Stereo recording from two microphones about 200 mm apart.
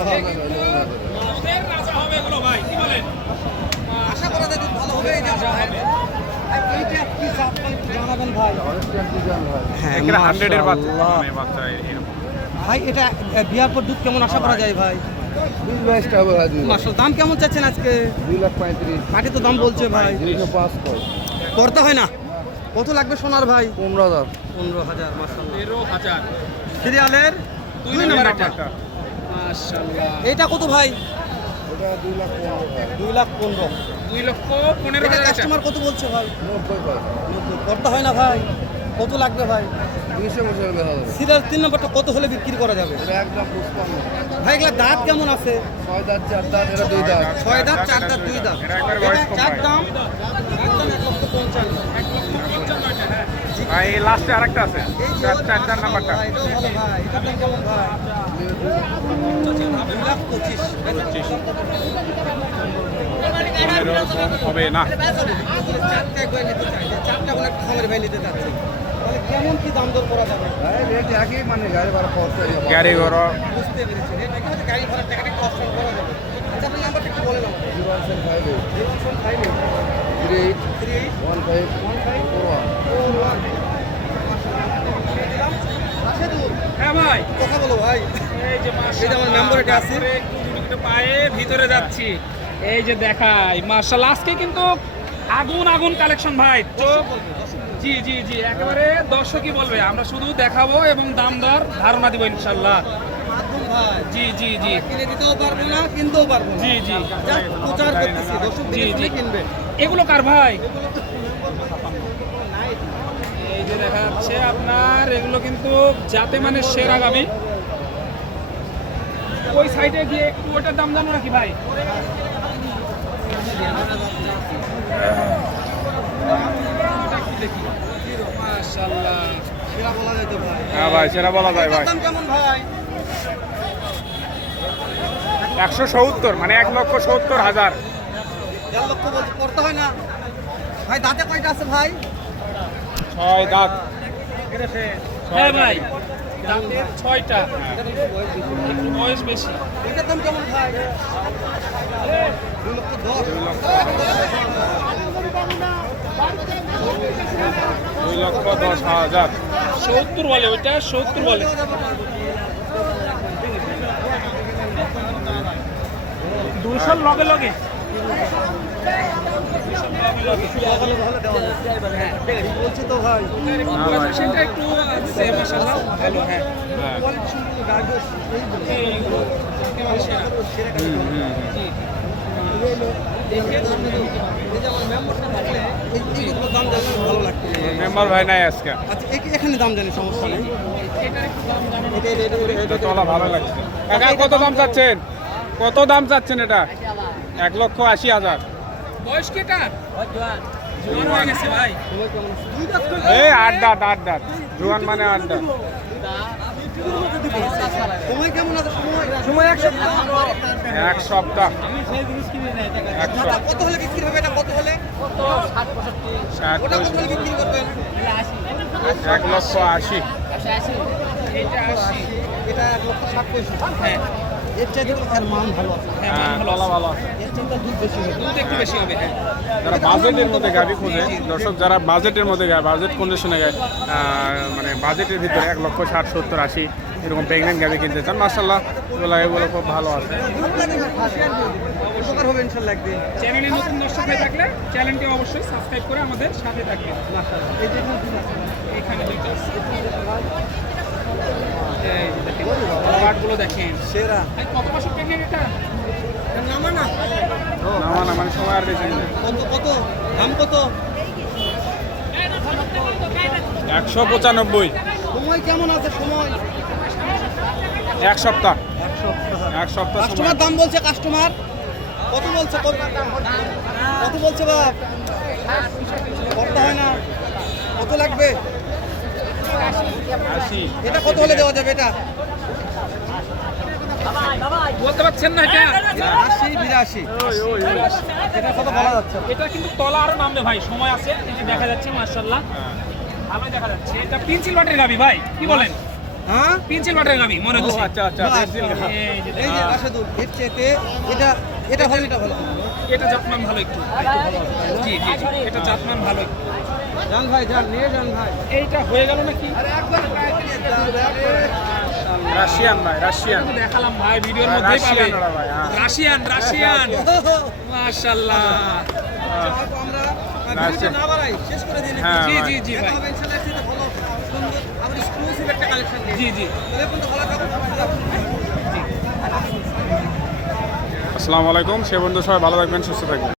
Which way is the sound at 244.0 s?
55° left (ahead or behind).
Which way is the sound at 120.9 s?
40° right (ahead or behind).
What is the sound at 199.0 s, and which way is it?
Speech, 55° left (ahead or behind).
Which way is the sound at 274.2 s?
40° left (ahead or behind).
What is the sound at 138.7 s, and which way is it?
Speech, 60° right (ahead or behind).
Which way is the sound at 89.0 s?
60° left (ahead or behind).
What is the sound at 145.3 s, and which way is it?
Speech, 35° right (ahead or behind).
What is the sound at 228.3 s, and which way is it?
Speech, 55° left (ahead or behind).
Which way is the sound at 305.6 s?
60° left (ahead or behind).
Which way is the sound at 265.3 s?
40° left (ahead or behind).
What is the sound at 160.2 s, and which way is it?
Speech, 35° right (ahead or behind).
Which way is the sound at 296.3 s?
50° left (ahead or behind).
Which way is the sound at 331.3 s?
20° left (ahead or behind).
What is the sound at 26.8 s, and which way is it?
Speech, 50° left (ahead or behind).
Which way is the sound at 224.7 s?
35° left (ahead or behind).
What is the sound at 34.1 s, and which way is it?
Speech, 50° left (ahead or behind).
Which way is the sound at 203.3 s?
5° right (ahead or behind).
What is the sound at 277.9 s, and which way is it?
Speech, 45° left (ahead or behind).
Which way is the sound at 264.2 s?
25° left (ahead or behind).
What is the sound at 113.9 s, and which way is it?
Speech, 45° right (ahead or behind).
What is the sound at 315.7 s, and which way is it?
Speech, 55° left (ahead or behind).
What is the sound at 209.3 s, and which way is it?
Speech, 55° left (ahead or behind).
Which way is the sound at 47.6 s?
55° left (ahead or behind).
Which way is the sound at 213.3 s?
50° left (ahead or behind).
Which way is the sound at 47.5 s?
55° left (ahead or behind).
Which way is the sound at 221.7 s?
60° left (ahead or behind).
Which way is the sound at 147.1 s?
45° right (ahead or behind).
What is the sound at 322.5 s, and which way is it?
Speech, 60° left (ahead or behind).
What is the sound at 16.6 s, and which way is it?
Speech, 55° left (ahead or behind).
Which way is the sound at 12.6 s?
30° left (ahead or behind).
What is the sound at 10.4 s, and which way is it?
Speech, 5° left (ahead or behind).